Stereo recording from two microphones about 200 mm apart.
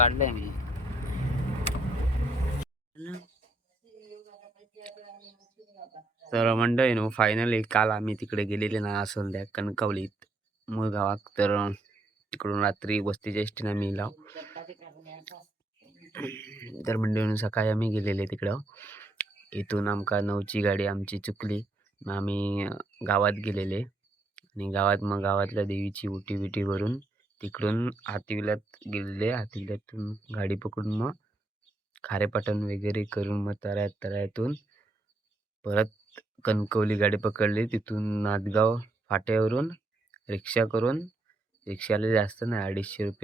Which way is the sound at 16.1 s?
10° left (ahead or behind).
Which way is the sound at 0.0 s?
40° left (ahead or behind).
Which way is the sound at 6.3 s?
5° left (ahead or behind).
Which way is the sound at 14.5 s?
30° right (ahead or behind).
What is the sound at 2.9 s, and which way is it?
Speech, 5° left (ahead or behind).